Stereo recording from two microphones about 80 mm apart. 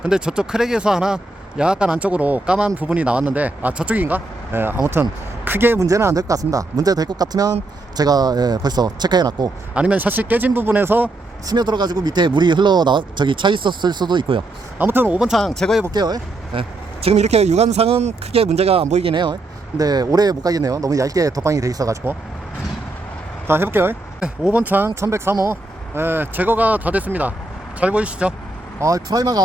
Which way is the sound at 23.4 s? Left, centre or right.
Right.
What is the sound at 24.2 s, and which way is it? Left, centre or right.
Speech, centre.